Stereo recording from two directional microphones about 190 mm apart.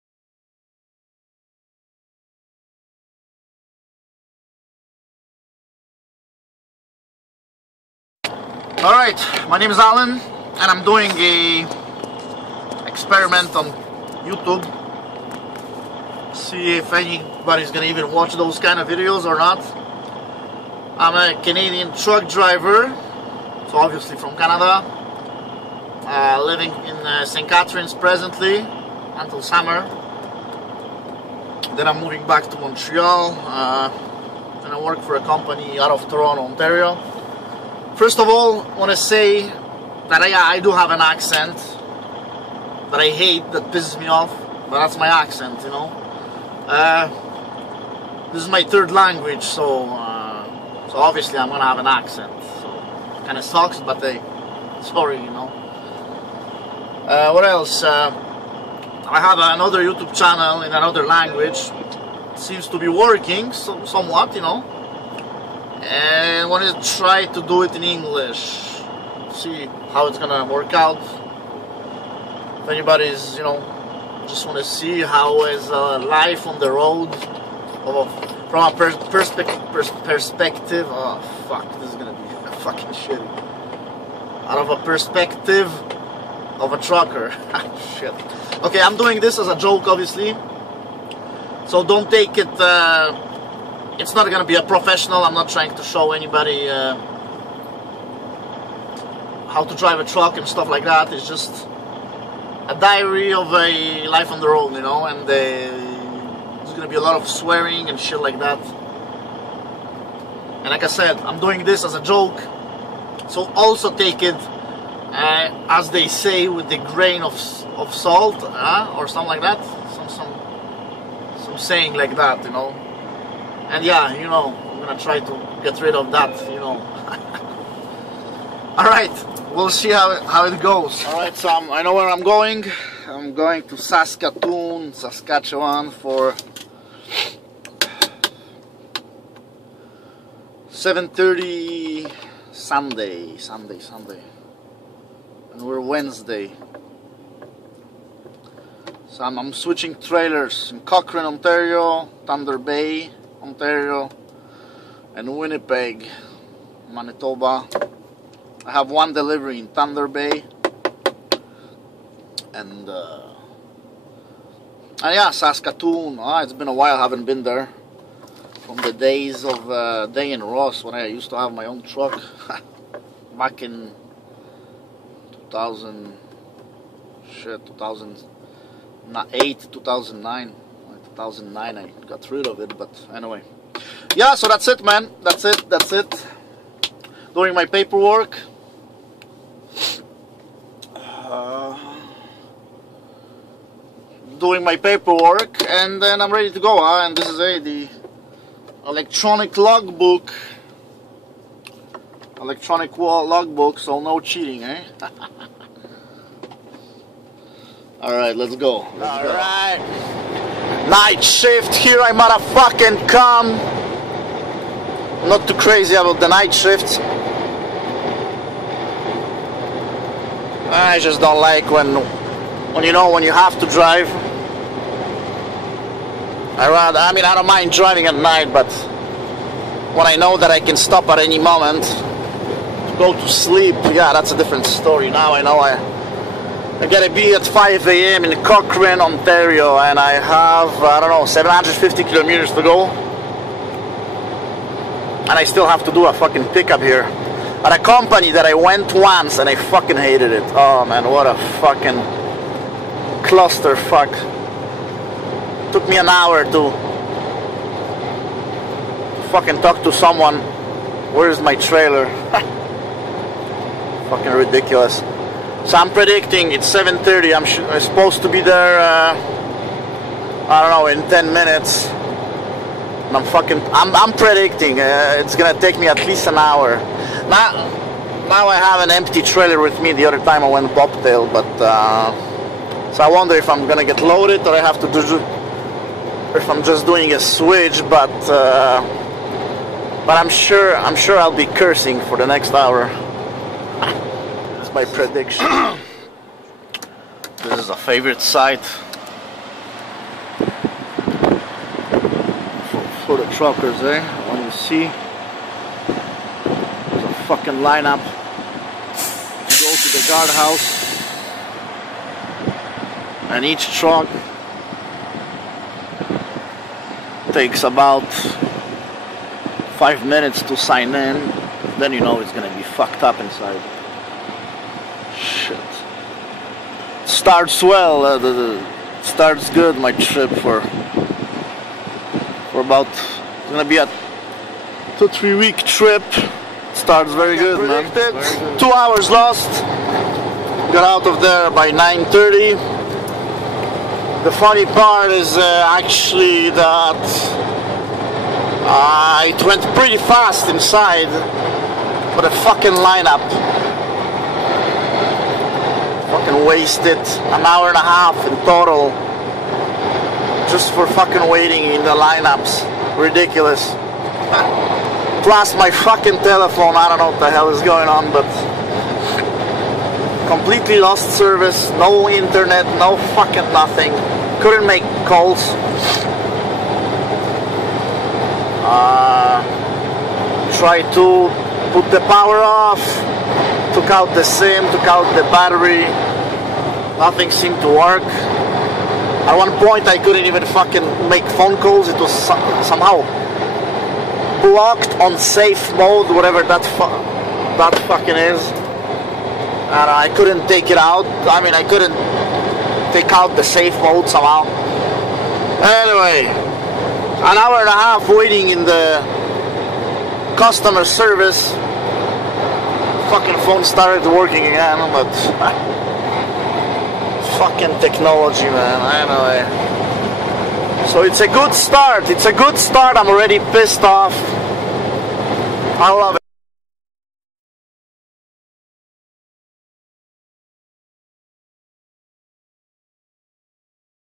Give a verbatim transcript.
Alright, my name is Alan and I'm doing a experiment on YouTube. See if anybody's gonna even watch those kind of videos or not. I'm a Canadian truck driver, so obviously from Canada, uh, living in uh, Saint Catharines presently until summer. Then I'm moving back to Montreal uh, and I work for a company out of Toronto, Ontario. First of all, I want to say that I, I do have an accent that I hate, that pisses me off, but that's my accent, you know. Uh, this is my third language, so uh, so obviously I'm gonna have an accent. So it kind of sucks, but hey, sorry, you know. Uh, what else? Uh, I have another YouTube channel in another language. It seems to be working so, somewhat, you know. And I want to try to do it in English. See how it's gonna work out. If anybody's, you know, just want to see how is uh, life on the road of, from a per perspe pers perspective. Oh fuck, this is gonna be fucking shitty. Out of a perspective of a trucker. Shit. Okay, I'm doing this as a joke, obviously. So don't take it. Uh, It's not gonna be a professional. I'm not trying to show anybody uh, how to drive a truck and stuff like that. It's just a diary of a life on the road, you know. And uh, there's gonna be a lot of swearing and shit like that. And like I said, I'm doing this as a joke. So also take it, uh, as they say, with the grain of of salt, uh, or something like that. Some some some saying like that, you know. And yeah, you know, I'm gonna try to get rid of that, you know. Alright, we'll see how it, how it goes. Alright, so I'm, I know where I'm going. I'm going to Saskatoon, Saskatchewan for seven thirty Sunday, Sunday, Sunday. And we're Wednesday. So I'm, I'm switching trailers in Cochrane, Ontario, Thunder Bay, Ontario, and Winnipeg, Manitoba. I have one delivery in Thunder Bay, and uh, and yeah, Saskatoon. Oh, it's been a while. I haven't been there from the days of uh, Day and Ross when I used to have my own truck back in two thousand shit, two thousand eight, two thousand nine. two thousand nine I got rid of it, but anyway, yeah, so that's it, man. That's it, that's it. Doing my paperwork. Uh, doing my paperwork, and then I'm ready to go, huh? And this is a the electronic logbook. Electronic wall logbook, so no cheating, eh? Alright, let's go. Let's All go. right. Night shift, here I motherfucking come. Not too crazy about the night shifts. I just don't like when, when you know, when you have to drive. I rather, I mean, I don't mind driving at night, but when I know that I can stop at any moment to go to sleep, yeah, that's a different story. Now I know I, I gotta be at five A M in Cochrane, Ontario, and I have, I don't know, seven hundred fifty kilometers to go. And I still have to do a fucking pickup here at a company that I went once and I fucking hated it. Oh man, what a fucking clusterfuck. Took me an hour to fucking talk to someone. Where's my trailer? Fucking ridiculous. So I'm predicting it's seven thirty. I'm, I'm supposed to be there, uh, I don't know, in ten minutes. And I'm fucking, I'm, I'm predicting uh, it's gonna take me at least an hour. Now, now I have an empty trailer with me. The other time I went bobtail, but uh, so I wonder if I'm gonna get loaded or I have to do, or if I'm just doing a switch. But uh, but I'm sure I'm sure I'll be cursing for the next hour. That's my prediction. This is a favorite site for, for the truckers, eh? When you see. Fucking lineup to go to the guardhouse, and each truck takes about five minutes to sign in. Then you know it's gonna be fucked up inside. Shit. Starts well. Uh, the, the starts good. My trip for for about it's gonna be a two three week trip. Starts very good, man. Very good. Two hours lost. Got out of there by nine thirty. The funny part is uh, actually that uh, it went pretty fast inside, but a fucking lineup. Fucking wasted an hour and a half in total just for fucking waiting in the lineups. Ridiculous. Plus my fucking telephone, I don't know what the hell is going on, but completely lost service, no internet, no fucking nothing. Couldn't make calls. Uh, tried to put the power off, took out the SIM, took out the battery, nothing seemed to work. At one point I couldn't even fucking make phone calls, it was somehow blocked on safe mode, whatever that fu that fucking is. And I couldn't take it out. I mean, I couldn't take out the safe mode somehow. Anyway, an hour and a half waiting in the customer service. Fucking phone started working again, but fucking technology, man. Anyway. So it's a good start, it's a good start, I'm already pissed off. I love it.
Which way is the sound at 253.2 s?
10° right (ahead or behind).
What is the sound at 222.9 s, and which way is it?
Speech, 15° right (ahead or behind).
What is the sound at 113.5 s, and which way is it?
Speech, centre (ahead or behind).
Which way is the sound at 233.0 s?
25° right (ahead or behind).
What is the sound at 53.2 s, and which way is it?
A man's voice, centre (ahead or behind).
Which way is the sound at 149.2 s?
Centre (ahead or behind).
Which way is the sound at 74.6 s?
Centre (ahead or behind).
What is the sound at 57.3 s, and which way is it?
A man's voice, 5° left (ahead or behind).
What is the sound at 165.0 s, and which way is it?
Speech, centre (ahead or behind).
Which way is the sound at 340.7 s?
25° right (ahead or behind).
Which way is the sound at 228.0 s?
5° right (ahead or behind).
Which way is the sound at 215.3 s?
20° right (ahead or behind).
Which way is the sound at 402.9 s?
25° right (ahead or behind).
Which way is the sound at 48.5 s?
Centre (ahead or behind).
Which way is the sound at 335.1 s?
25° left (ahead or behind).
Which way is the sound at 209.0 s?
20° right (ahead or behind).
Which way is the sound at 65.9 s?
Centre (ahead or behind).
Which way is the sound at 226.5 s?
20° right (ahead or behind).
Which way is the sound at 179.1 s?
5° left (ahead or behind).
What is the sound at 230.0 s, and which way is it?
Speech, 25° right (ahead or behind).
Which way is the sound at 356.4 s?
20° right (ahead or behind).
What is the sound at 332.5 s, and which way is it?
Speech, 10° left (ahead or behind).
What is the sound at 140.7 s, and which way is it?
Speech, centre (ahead or behind).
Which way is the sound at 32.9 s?
Centre (ahead or behind).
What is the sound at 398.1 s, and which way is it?
Speech, 5° right (ahead or behind).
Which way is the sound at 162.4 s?
Centre (ahead or behind).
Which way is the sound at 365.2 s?
15° right (ahead or behind).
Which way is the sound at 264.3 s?
15° right (ahead or behind).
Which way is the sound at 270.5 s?
10° right (ahead or behind).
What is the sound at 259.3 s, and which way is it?
Speech, 10° right (ahead or behind).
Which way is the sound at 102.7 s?
Centre (ahead or behind).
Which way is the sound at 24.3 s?
Centre (ahead or behind).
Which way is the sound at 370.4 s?
15° right (ahead or behind).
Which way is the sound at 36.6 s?
5° left (ahead or behind).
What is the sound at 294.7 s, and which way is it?
Speech, 15° right (ahead or behind).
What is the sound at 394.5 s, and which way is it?
Speech, 10° right (ahead or behind).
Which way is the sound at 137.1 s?
5° left (ahead or behind).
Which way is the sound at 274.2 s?
15° right (ahead or behind).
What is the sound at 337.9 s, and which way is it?
Speech, 10° right (ahead or behind).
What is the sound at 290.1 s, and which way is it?
Speech, 10° right (ahead or behind).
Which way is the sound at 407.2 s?
5° right (ahead or behind).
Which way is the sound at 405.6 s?
25° right (ahead or behind).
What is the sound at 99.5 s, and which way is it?
Speech, centre (ahead or behind).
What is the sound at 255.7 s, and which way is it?
Speech, 15° right (ahead or behind).